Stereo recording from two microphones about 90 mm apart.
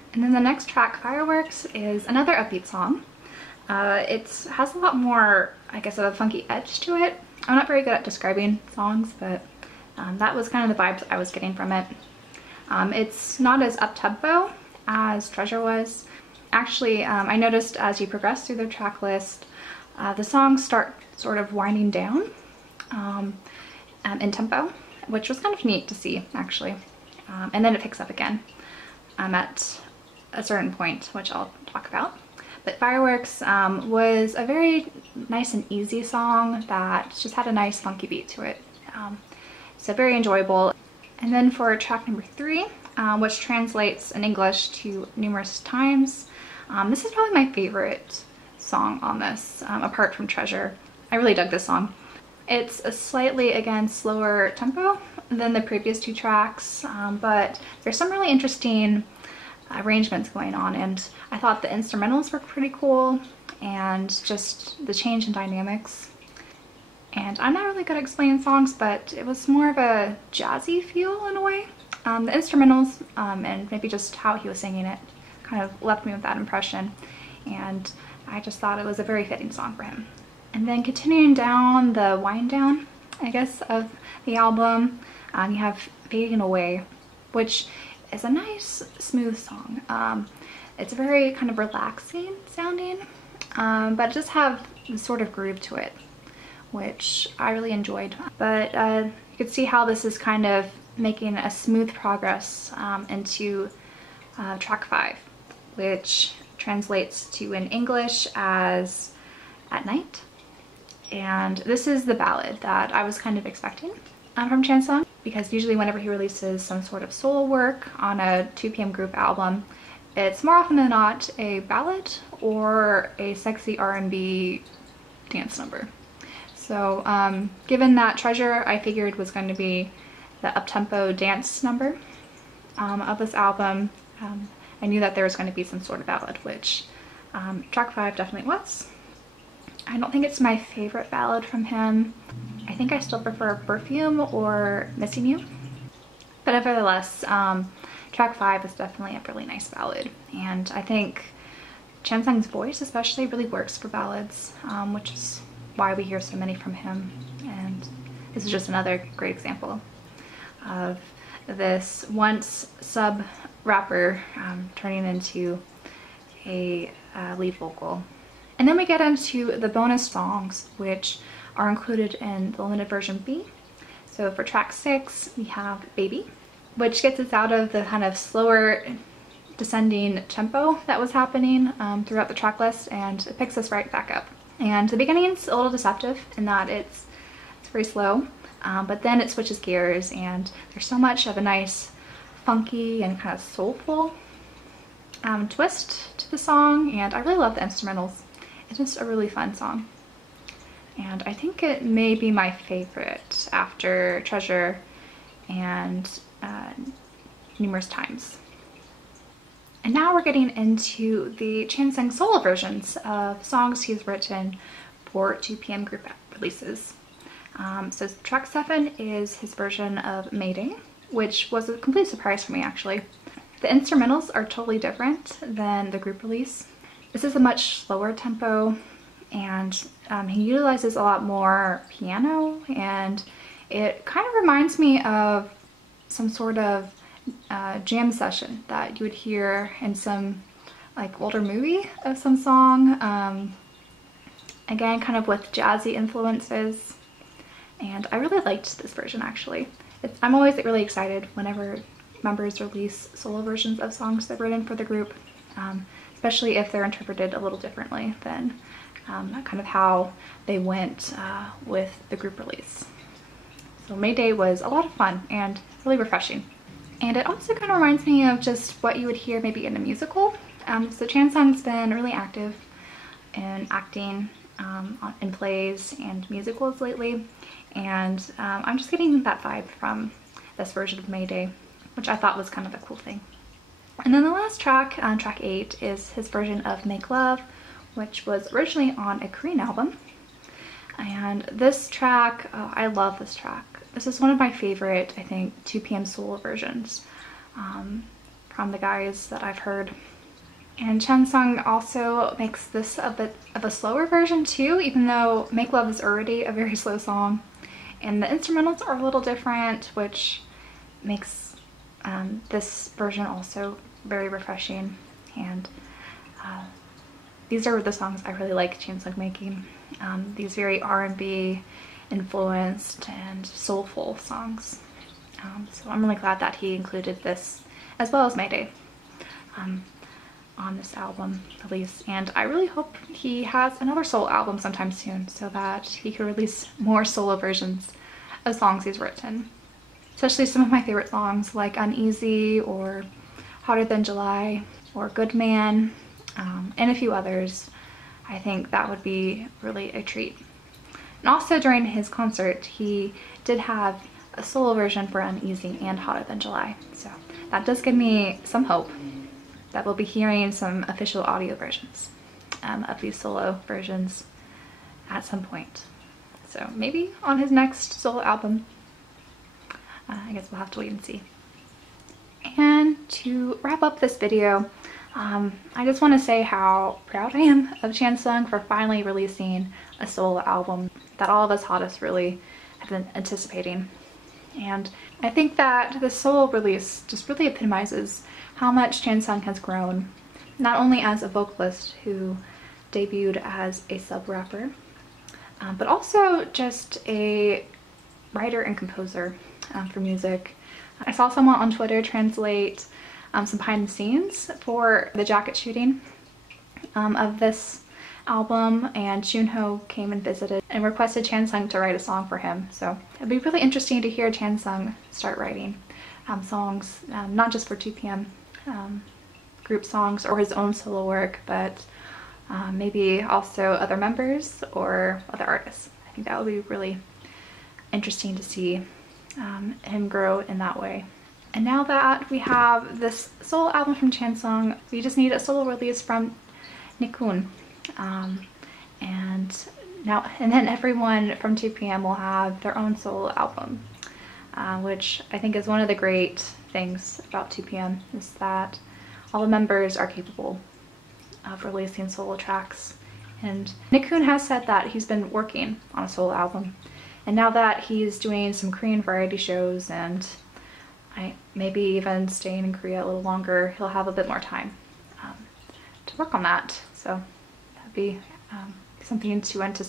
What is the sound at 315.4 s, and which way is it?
Whispering, 15° right (ahead or behind).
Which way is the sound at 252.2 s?
15° right (ahead or behind).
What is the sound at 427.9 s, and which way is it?
A woman's voice, 15° right (ahead or behind).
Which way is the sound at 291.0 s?
20° right (ahead or behind).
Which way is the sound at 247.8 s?
20° right (ahead or behind).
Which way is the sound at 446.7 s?
15° right (ahead or behind).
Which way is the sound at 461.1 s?
15° right (ahead or behind).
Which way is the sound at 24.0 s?
15° right (ahead or behind).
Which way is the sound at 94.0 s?
15° right (ahead or behind).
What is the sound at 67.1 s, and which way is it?
Speech, 15° right (ahead or behind).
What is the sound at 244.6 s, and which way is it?
Speech, 15° right (ahead or behind).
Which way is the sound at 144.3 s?
30° right (ahead or behind).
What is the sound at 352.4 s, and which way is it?
Speech, 15° right (ahead or behind).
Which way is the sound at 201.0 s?
15° right (ahead or behind).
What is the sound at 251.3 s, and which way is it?
Speech, 25° right (ahead or behind).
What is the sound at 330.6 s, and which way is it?
A woman's voice, 15° right (ahead or behind).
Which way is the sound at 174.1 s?
15° right (ahead or behind).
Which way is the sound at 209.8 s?
15° right (ahead or behind).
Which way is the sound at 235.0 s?
15° right (ahead or behind).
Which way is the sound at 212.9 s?
25° right (ahead or behind).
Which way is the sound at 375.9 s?
15° right (ahead or behind).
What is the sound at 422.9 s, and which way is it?
A woman's voice, 15° right (ahead or behind).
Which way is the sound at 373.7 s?
15° right (ahead or behind).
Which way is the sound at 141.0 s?
15° right (ahead or behind).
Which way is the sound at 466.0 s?
15° right (ahead or behind).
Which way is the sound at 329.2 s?
15° right (ahead or behind).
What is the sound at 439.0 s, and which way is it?
A woman's voice, 20° right (ahead or behind).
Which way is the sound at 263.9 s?
15° right (ahead or behind).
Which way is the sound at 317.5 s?
15° right (ahead or behind).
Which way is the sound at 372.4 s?
20° right (ahead or behind).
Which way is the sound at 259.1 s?
15° right (ahead or behind).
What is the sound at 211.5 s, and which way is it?
A woman's voice, 15° right (ahead or behind).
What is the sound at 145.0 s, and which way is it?
Speech, 15° right (ahead or behind).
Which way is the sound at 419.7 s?
20° right (ahead or behind).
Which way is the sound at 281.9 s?
15° right (ahead or behind).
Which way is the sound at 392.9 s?
15° right (ahead or behind).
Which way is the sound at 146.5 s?
15° right (ahead or behind).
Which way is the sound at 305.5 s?
10° right (ahead or behind).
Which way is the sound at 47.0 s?
15° right (ahead or behind).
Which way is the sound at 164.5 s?
15° right (ahead or behind).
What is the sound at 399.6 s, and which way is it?
A woman's voice, 15° right (ahead or behind).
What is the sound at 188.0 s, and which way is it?
A woman's voice, 15° right (ahead or behind).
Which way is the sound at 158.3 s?
10° right (ahead or behind).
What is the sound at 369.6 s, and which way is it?
Speech, 15° right (ahead or behind).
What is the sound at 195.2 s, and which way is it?
A woman's voice, 15° right (ahead or behind).